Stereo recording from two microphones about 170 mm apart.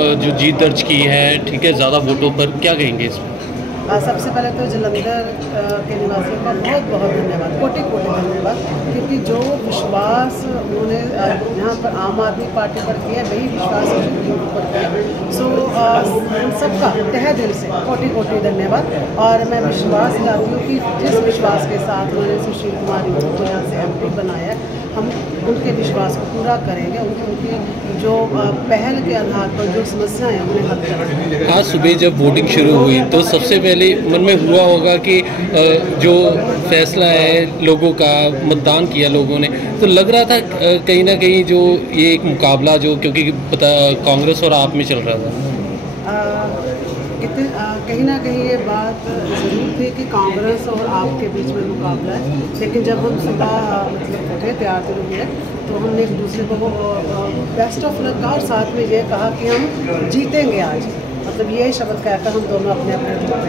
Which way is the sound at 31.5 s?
70° right (ahead or behind).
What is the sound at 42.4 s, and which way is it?
A man's voice, 55° right (ahead or behind).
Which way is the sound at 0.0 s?
60° right (ahead or behind).